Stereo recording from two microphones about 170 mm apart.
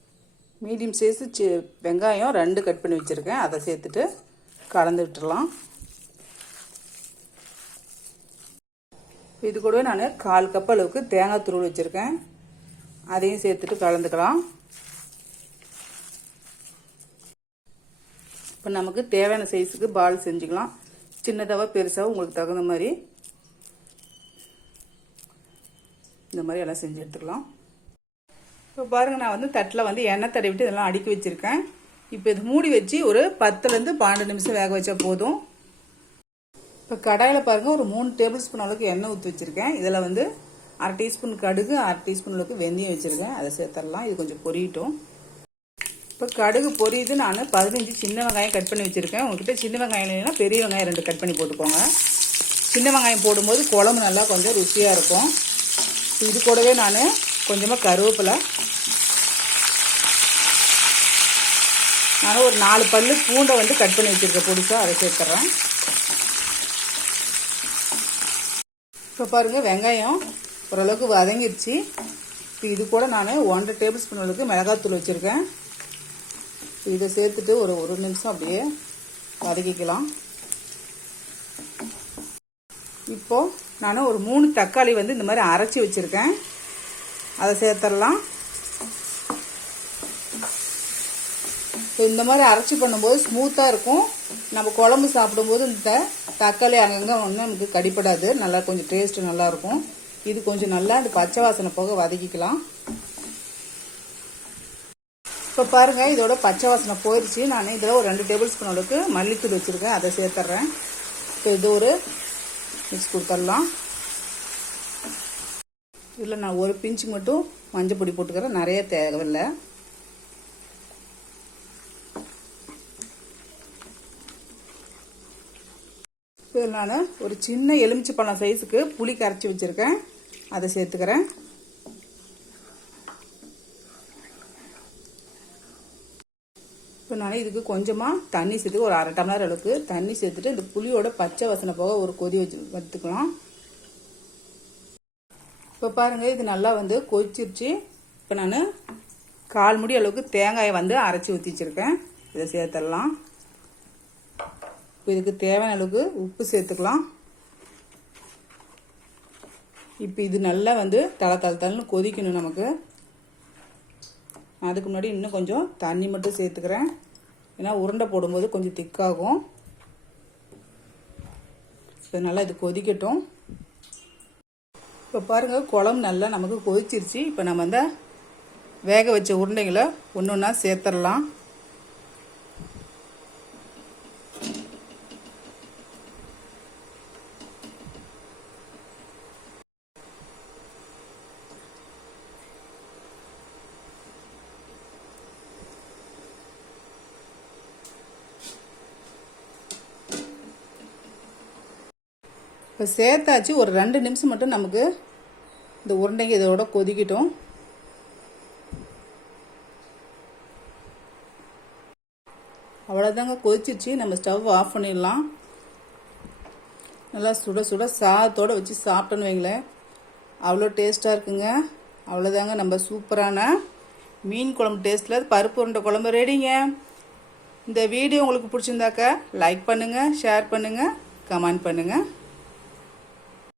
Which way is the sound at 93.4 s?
20° left (ahead or behind).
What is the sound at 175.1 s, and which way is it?
Speech, 20° left (ahead or behind).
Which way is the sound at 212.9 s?
25° left (ahead or behind).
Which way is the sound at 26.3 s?
15° right (ahead or behind).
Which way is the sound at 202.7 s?
20° left (ahead or behind).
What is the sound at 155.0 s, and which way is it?
Speech, 30° left (ahead or behind).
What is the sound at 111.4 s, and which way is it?
Speech, 30° left (ahead or behind).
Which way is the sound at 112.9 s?
15° left (ahead or behind).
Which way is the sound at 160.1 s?
25° left (ahead or behind).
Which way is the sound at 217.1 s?
25° left (ahead or behind).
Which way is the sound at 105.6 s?
20° left (ahead or behind).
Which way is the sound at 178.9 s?
Centre (ahead or behind).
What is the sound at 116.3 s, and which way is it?
Speech, 15° left (ahead or behind).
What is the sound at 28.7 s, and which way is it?
A woman's voice, 5° left (ahead or behind).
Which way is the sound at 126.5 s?
15° left (ahead or behind).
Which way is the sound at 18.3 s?
5° right (ahead or behind).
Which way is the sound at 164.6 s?
35° left (ahead or behind).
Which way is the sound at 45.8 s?
15° left (ahead or behind).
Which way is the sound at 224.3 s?
Centre (ahead or behind).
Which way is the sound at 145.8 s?
25° left (ahead or behind).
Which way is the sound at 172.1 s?
35° left (ahead or behind).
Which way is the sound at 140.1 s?
25° left (ahead or behind).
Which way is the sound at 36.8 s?
15° left (ahead or behind).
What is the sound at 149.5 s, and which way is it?
A woman's voice, 15° left (ahead or behind).